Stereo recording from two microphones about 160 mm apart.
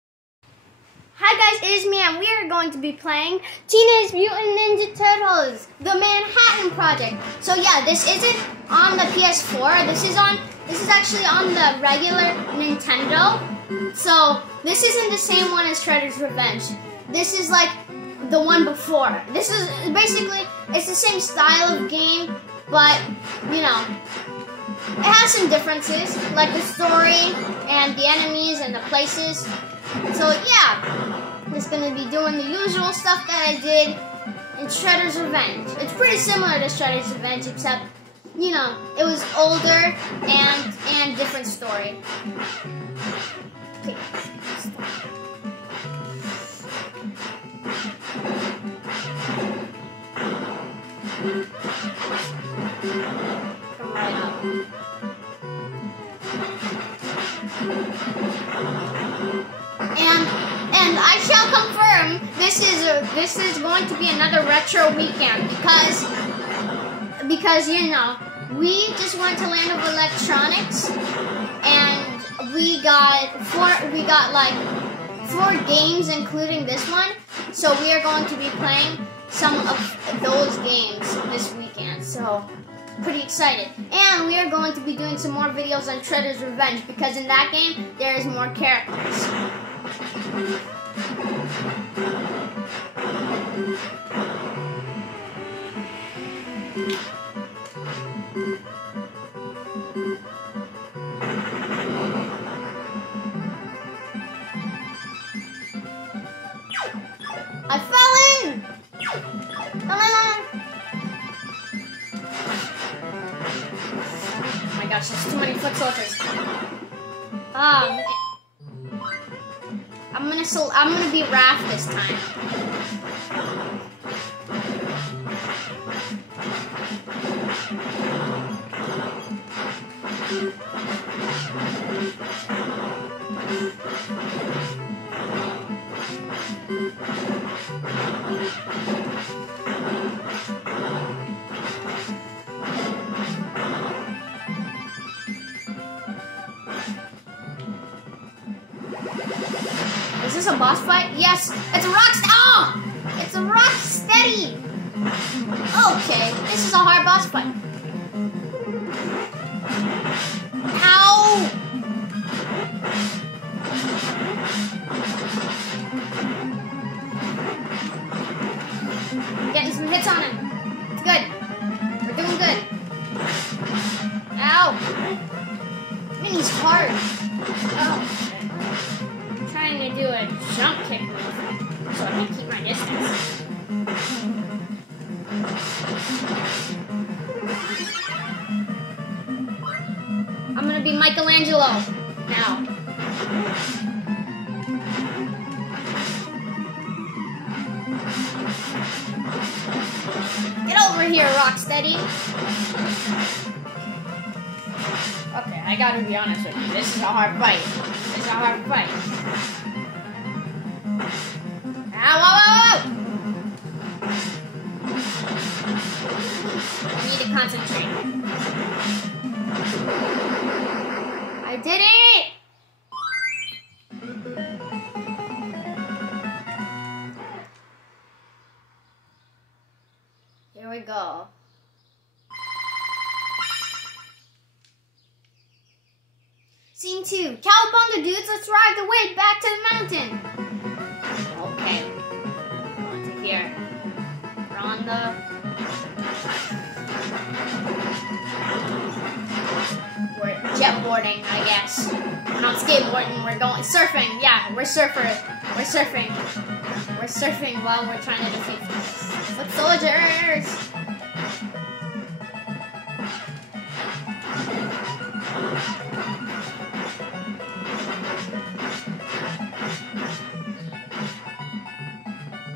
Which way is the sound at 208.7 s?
25° right (ahead or behind).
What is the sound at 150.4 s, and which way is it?
A child's voice, 25° right (ahead or behind).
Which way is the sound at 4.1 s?
20° right (ahead or behind).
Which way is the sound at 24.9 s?
25° right (ahead or behind).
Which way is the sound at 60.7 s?
25° right (ahead or behind).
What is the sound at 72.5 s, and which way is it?
A child's voice, 25° right (ahead or behind).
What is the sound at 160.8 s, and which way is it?
Babbling, 20° right (ahead or behind).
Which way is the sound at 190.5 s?
25° right (ahead or behind).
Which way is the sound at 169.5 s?
25° right (ahead or behind).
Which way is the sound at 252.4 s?
20° right (ahead or behind).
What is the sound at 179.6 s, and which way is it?
Music, 25° right (ahead or behind).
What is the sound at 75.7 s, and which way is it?
A child's voice, 20° right (ahead or behind).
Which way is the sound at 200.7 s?
30° right (ahead or behind).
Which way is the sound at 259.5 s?
20° right (ahead or behind).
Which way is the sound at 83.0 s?
20° right (ahead or behind).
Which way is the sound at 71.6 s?
20° right (ahead or behind).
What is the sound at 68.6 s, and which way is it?
A child's voice, 25° right (ahead or behind).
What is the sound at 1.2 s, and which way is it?
A child's voice, 10° right (ahead or behind).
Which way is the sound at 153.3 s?
25° right (ahead or behind).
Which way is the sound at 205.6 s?
25° right (ahead or behind).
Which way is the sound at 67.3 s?
20° right (ahead or behind).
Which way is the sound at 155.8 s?
25° right (ahead or behind).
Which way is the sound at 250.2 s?
20° right (ahead or behind).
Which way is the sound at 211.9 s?
25° right (ahead or behind).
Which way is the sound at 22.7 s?
25° right (ahead or behind).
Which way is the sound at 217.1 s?
20° right (ahead or behind).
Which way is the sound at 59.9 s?
20° right (ahead or behind).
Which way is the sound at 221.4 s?
20° right (ahead or behind).